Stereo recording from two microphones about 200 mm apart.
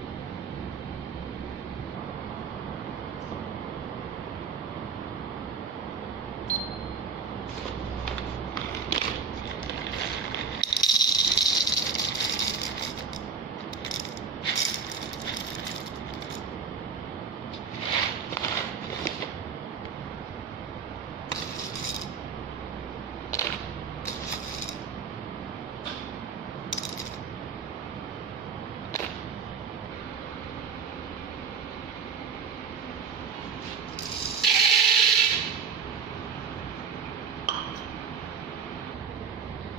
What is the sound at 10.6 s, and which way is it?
Rattle, 20° left (ahead or behind).